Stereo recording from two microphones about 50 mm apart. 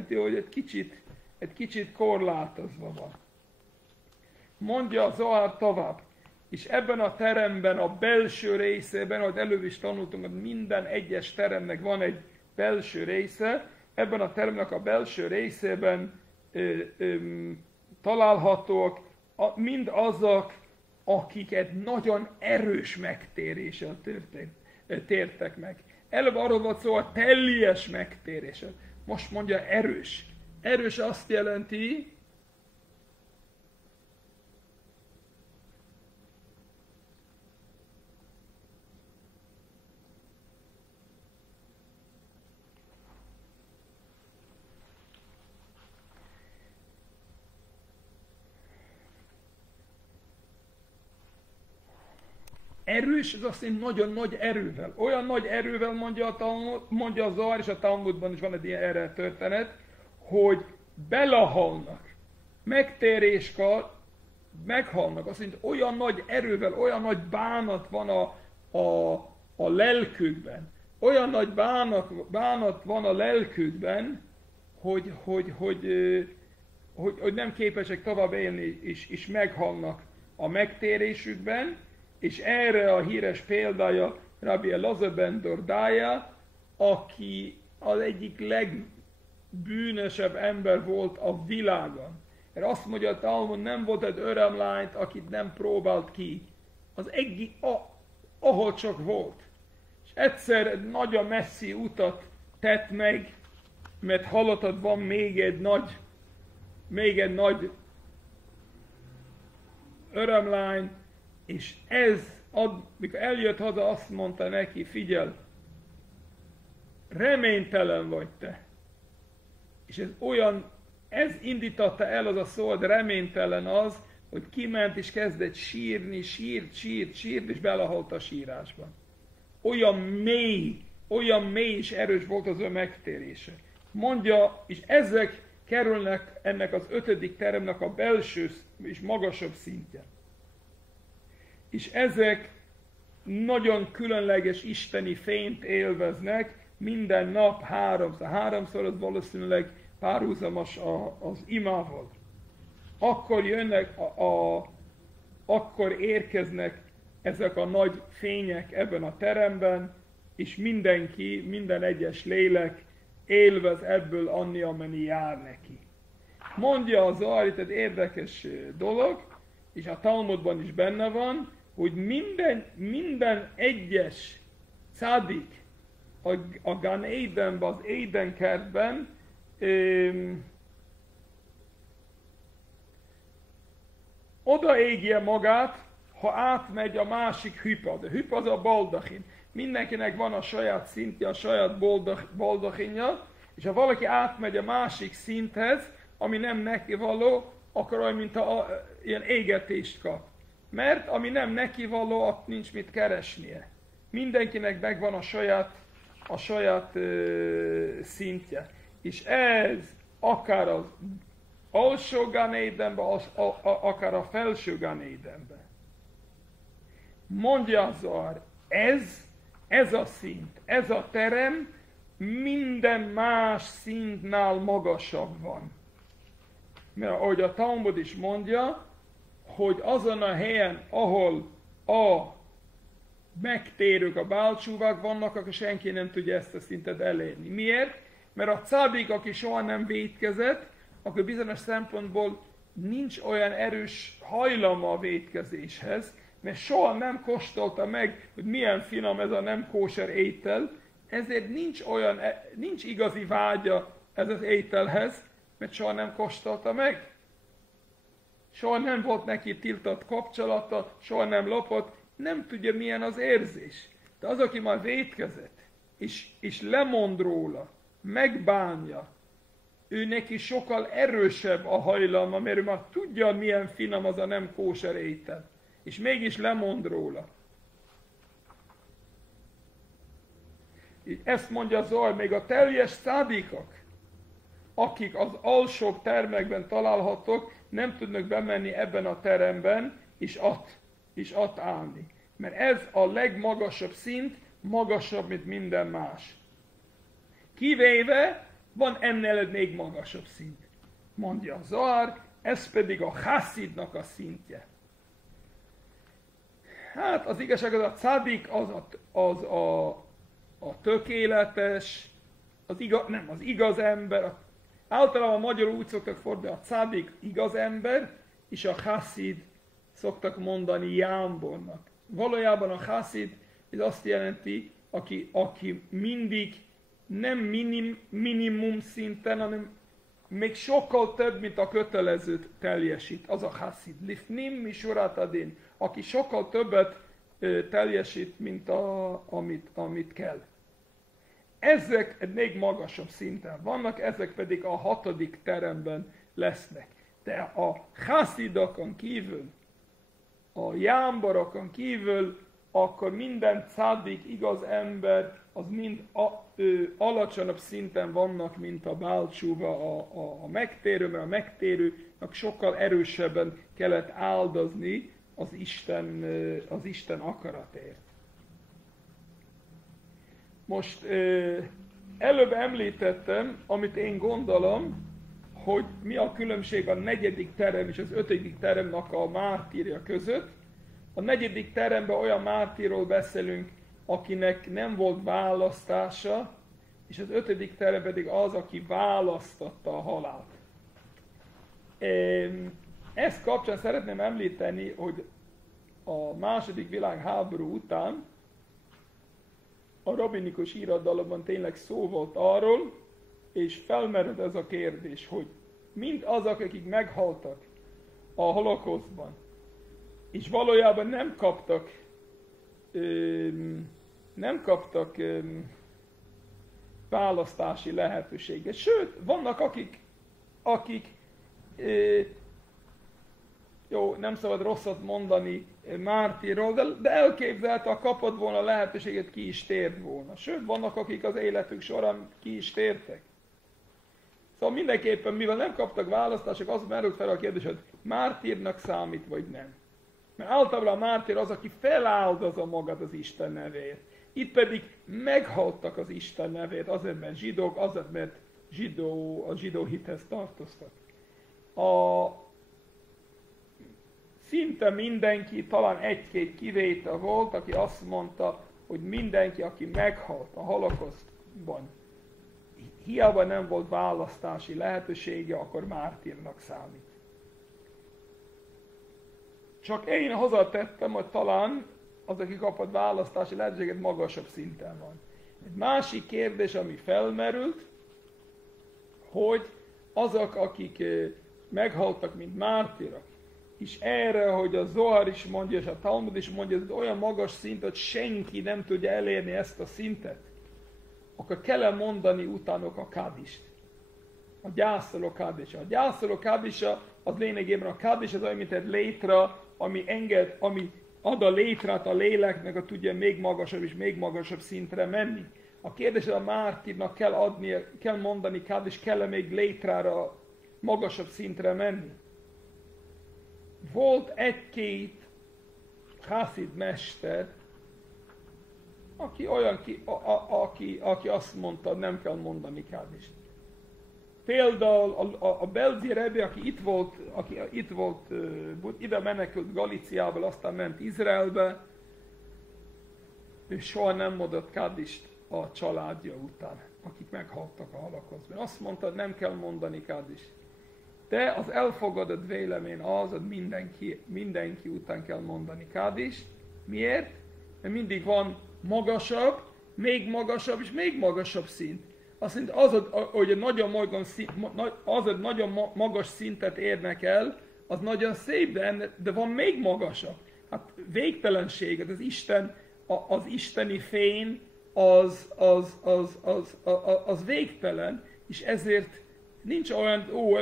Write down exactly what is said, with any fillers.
hogy egy kicsit, egy kicsit korlátozva van. Mondja a Zohar tovább, és ebben a teremben, a belső részében, ahogy előbb is tanultunk, hogy minden egyes teremnek van egy belső része, ebben a teremnek a belső részében ö, ö, találhatók a, mind azok, akiket nagyon erős megtéréssel tértek meg. Előbb arról volt szó a teljes megtéréssel. Most mondja erős. Erős azt jelenti, erős, az azt jelenti nagyon nagy erővel. Olyan nagy erővel mondja a, Talmud, mondja a Zohar, és a Talmudban is van egy ilyen erre történet, hogy belehalnak, megtéréskor meghalnak. Azt jelenti, olyan nagy erővel, olyan nagy bánat van a, a, a lelkükben. Olyan nagy bánat, bánat van a lelkükben, hogy, hogy, hogy, hogy, hogy nem képesek tovább élni, és, és meghalnak a megtérésükben. És erre a híres példája Rabbi Elazar ben Dordája, aki az egyik legbűnösebb ember volt a világon. Mert azt mondja a Talmud, nem volt egy örömlányt, akit nem próbált ki. Az egyik, ahol csak volt. És egyszer egy nagyon messzi utat tett meg, mert hallottad, van még egy nagy, még egy nagy örömlány, és ez, mikor eljött haza, azt mondta neki, figyelj, reménytelen vagy te. És ez olyan, ez indította el az a szó, hogy reménytelen az, hogy kiment és kezdett sírni, sírt, sírt, sírt, és belehalt a sírásban. Olyan mély, olyan mély és erős volt az ő megtérése. Mondja, és ezek kerülnek ennek az ötödik teremnek a belső és magasabb szintje. És ezek nagyon különleges isteni fényt élveznek, minden nap háromszor. Háromszor az valószínűleg párhuzamos az imával. Akkor jönnek, a, a, akkor érkeznek ezek a nagy fények ebben a teremben, és mindenki, minden egyes lélek élvez ebből annyi, amennyi jár neki. Mondja az Zohar, egy érdekes dolog, és a Talmudban is benne van, hogy minden, minden egyes szádik a, a Gan Édenben, az Éden kertben öm, odaégje magát, ha átmegy a másik hüpa. A hüpa az a baldachin. Mindenkinek van a saját szintje, a saját baldachinja, és ha valaki átmegy a másik szinthez, ami nem neki való, akkor olyan, mint a, a, ilyen égetést kap. Mert ami nem neki való, ott nincs mit keresnie. Mindenkinek megvan a saját, a saját ö, szintje. És ez akár az alsó Gan Édenben, akár a felső Gan Édenben. Mondja az Zohar, ez, ez a szint, ez a terem minden más szintnál magasabb van. Mert ahogy a Talmud is mondja, hogy azon a helyen, ahol a megtérők, a bálcsúvák vannak, akkor senki nem tudja ezt a szintet elérni. Miért? Mert a cádik, aki soha nem vétkezett, akkor bizonyos szempontból nincs olyan erős hajlama a vétkezéshez, mert soha nem kóstolta meg, hogy milyen finom ez a nem kóser étel, ezért nincs olyan, nincs igazi vágya ez az ételhez, mert soha nem kóstolta meg. Soha nem volt neki tiltott kapcsolata, soha nem lopott, nem tudja milyen az érzés. De az, aki már vétkezett, és, és lemond róla, megbánja, ő neki sokkal erősebb a hajlalma, mert ő már tudja, milyen finom az a nem kóser étel. És mégis lemond róla. Ezt mondja Zohar, még a teljes szádikak, akik az alsóbb termekben találhatók, nem tudnak bemenni ebben a teremben, és ott, és ott állni. Mert ez a legmagasabb szint, magasabb, mint minden más. Kivéve, van ennél egy még magasabb szint. Mondja a Zohar, ez pedig a Hasidnak a szintje. Hát az igazság az a cádik, az a, az a, a tökéletes, az igaz, nem, az igaz ember. Általában magyarul úgy szoktak fordítani, a cádik igaz ember, és a haszid szoktak mondani jámbornak. Valójában a haszid ez azt jelenti, aki, aki mindig nem minim, minimum szinten, hanem még sokkal több, mint a kötelezőt teljesít. Az a haszid. Lifnim misurat adin, aki sokkal többet ö, teljesít, mint a, amit, amit kell. Ezek még magasabb szinten vannak, ezek pedig a hatodik teremben lesznek. De a haszidokon kívül, a jámborokon kívül, akkor minden cádik, igaz ember, az mind a, ö, alacsonyabb szinten vannak, mint a Bál Tshuva, a, a, a megtérő, mert a megtérőnek sokkal erősebben kellett áldozni az Isten, az Isten akaratért. Most ö, előbb említettem, amit én gondolom, hogy mi a különbség a negyedik terem és az ötödik teremnek a mártírja között. A negyedik teremben olyan mártírról beszélünk, akinek nem volt választása, és az ötödik terem pedig az, aki választotta a halált. Ezt kapcsán szeretném említeni, hogy a második világháború után a rabbinikus irodalomban tényleg szó volt arról, és felmerült ez a kérdés, hogy mind azok, akik meghaltak a holokausztban, és valójában nem kaptak, nem kaptak választási lehetőséget. Sőt, vannak akik, akik jó, nem szabad rosszat mondani mártírról, de, de elképzelte, ha kapott volna lehetőséget, ki is tért volna. Sőt, vannak akik az életük során ki is tértek. Szóval mindenképpen, mivel nem kaptak választások, az merült fel a kérdés, hogy mártírnak számít, vagy nem. Mert általában a mártír az, aki feláldozza magát az Isten nevéért. Itt pedig meghaltak az Isten nevét, azért, mert zsidók, azért, mert zsidó, a zsidó hithez tartoztak. A, szinte mindenki, talán egy-két kivétel volt, aki azt mondta, hogy mindenki, aki meghalt a holokausztban, hiába nem volt választási lehetősége, akkor mártírnak számít. Csak én hozzátettem, hogy talán az, aki kapott választási lehetőséget, magasabb szinten van. Egy másik kérdés, ami felmerült, hogy azok, akik meghaltak, mint mártírok, és erre, hogy a Zohar is mondja, és a Talmud is mondja, hogy olyan magas szint, hogy senki nem tudja elérni ezt a szintet, akkor kell mondani utánok a kádist. A gyászoló kádisa. A gyászoló kádisa az lényegében a kádis, az olyan, mint egy létra, ami enged, ami ad a létrát a léleknek, hogy tudja még magasabb és még magasabb szintre menni. A kérdés, hogy a mártírnak kell adni, kell mondani kádis, kell még létrára magasabb szintre menni. Volt egy-két haszid mester, aki olyan, ki, a, a, aki, aki azt mondta, nem kell mondani kádist. Például a, a, a Belzi Rebbe, aki itt volt, aki itt volt, uh, ide menekült Galíciából, aztán ment Izraelbe, és soha nem mondott kádist a családja után, akik meghaltak a holokausztban. Azt mondta, nem kell mondani kádist. De az elfogadott vélemény az, hogy mindenki, mindenki után kell mondani kádist. Miért? Mert mindig van magasabb, még magasabb és még magasabb szint. Azt mondja, az, hogy nagyon magas, az, hogy nagyon magas szintet érnek el, az nagyon szép, de, de van még magasabb. Hát végtelenséget, az Isten, az isteni fény, az, az, az, az, az, az végtelen, és ezért nincs olyan, ó,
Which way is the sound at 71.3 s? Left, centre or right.
Centre.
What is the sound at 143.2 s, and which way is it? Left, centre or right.
Speech, centre.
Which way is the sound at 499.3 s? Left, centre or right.
Centre.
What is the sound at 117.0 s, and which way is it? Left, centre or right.
A man's voice, centre.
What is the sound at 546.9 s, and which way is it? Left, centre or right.
Speech, centre.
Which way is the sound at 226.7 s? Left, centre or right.
Centre.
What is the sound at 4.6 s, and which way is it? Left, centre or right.
A man's voice, centre.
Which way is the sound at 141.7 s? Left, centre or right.
Centre.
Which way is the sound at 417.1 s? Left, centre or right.
Centre.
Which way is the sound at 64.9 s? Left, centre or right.
Centre.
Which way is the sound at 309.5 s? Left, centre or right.
Centre.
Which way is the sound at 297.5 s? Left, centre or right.
Centre.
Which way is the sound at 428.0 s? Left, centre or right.
Centre.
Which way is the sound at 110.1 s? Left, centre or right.
Centre.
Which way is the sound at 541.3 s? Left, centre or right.
Centre.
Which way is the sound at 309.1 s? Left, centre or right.
Centre.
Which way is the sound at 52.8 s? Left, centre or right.
Centre.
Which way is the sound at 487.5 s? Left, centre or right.
Left.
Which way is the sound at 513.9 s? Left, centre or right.
Centre.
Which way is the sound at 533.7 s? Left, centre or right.
Centre.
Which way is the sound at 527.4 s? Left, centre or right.
Centre.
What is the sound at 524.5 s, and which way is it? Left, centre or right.
A man's voice, centre.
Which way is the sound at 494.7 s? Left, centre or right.
Centre.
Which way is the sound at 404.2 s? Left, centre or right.
Centre.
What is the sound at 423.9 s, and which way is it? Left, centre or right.
A man's voice, centre.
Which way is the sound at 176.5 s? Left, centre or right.
Centre.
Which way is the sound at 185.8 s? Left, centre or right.
Centre.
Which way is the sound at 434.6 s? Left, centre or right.
Centre.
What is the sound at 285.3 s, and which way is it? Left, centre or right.
A man's voice, centre.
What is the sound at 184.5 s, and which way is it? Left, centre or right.
A man's voice, centre.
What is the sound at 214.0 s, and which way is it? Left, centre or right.
A man's voice, centre.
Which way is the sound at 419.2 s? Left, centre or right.
Centre.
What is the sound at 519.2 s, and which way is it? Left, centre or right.
Speech, centre.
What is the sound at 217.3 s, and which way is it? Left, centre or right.
A man's voice, centre.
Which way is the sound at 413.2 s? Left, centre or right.
Centre.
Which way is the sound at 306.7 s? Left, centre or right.
Centre.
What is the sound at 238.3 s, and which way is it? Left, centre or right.
A man's voice, centre.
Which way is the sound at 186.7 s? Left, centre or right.
Centre.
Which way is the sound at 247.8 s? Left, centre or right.
Centre.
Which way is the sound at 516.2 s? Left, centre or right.
Centre.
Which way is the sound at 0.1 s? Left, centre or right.
Centre.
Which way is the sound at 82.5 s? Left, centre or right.
Centre.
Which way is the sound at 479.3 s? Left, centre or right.
Centre.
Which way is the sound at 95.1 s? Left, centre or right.
Centre.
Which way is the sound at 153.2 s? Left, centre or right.
Centre.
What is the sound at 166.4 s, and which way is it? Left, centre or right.
A man's voice, centre.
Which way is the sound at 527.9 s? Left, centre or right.
Centre.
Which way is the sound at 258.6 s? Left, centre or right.
Centre.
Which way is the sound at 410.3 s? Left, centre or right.
Centre.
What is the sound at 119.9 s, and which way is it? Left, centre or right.
A man's voice, centre.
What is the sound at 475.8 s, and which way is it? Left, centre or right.
Speech, centre.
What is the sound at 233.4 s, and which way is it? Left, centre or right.
A man's voice, centre.